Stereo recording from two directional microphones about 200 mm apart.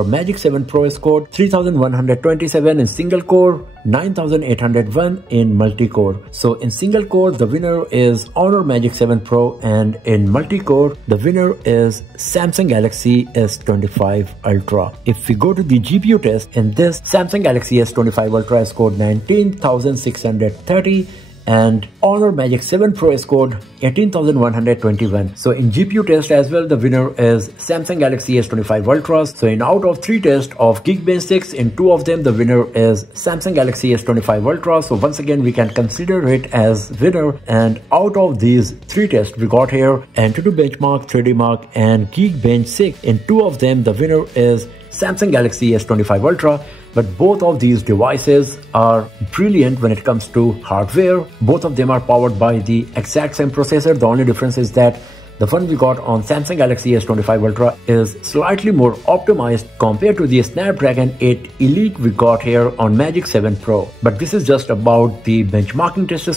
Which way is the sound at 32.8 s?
20° right (ahead or behind).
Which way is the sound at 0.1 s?
30° right (ahead or behind).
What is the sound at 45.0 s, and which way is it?
Speech, 5° right (ahead or behind).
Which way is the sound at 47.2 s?
15° right (ahead or behind).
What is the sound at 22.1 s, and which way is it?
Speech, 25° right (ahead or behind).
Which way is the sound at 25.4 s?
15° right (ahead or behind).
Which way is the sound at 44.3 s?
35° right (ahead or behind).